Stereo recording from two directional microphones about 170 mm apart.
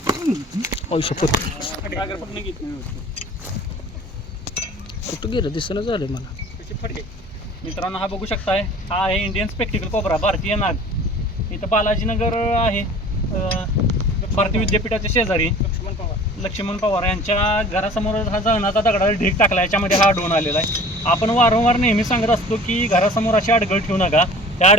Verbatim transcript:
कुठं गेलं दिसणं झालंय मला. फडके मित्रांनो, हा बघू शकताय, हा आहे इंडियन स्पेक्टिकल कोब्रा, भारतीय नाग. इथं बालाजीनगर आहे, भारतीय विद्यापीठाच्या शेजारी लक्ष्मण पवार लक्ष्मण पवार यांच्या घरासमोर हा जळणाचा दगडाला ढीग टाकला, याच्यामध्ये हा आढळून आलेला आहे. आपण वारंवार नेहमी सांगत असतो की घरासमोर अशी अडगळ ठेवू नका. त्या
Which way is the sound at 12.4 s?
45° left (ahead or behind).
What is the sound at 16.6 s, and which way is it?
Speech, 35° left (ahead or behind).